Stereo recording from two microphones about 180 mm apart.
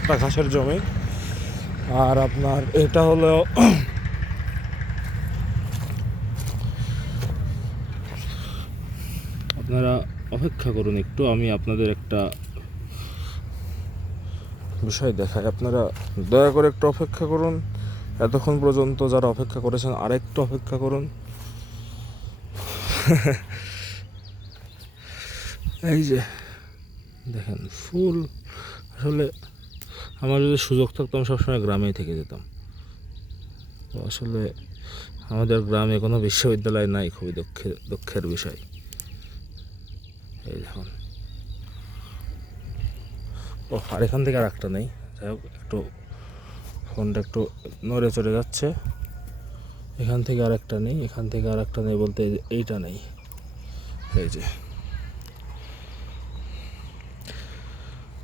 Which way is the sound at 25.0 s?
15° right (ahead or behind).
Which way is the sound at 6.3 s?
20° right (ahead or behind).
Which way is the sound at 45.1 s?
5° right (ahead or behind).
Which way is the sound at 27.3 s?
25° right (ahead or behind).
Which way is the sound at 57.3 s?
10° right (ahead or behind).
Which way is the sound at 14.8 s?
20° right (ahead or behind).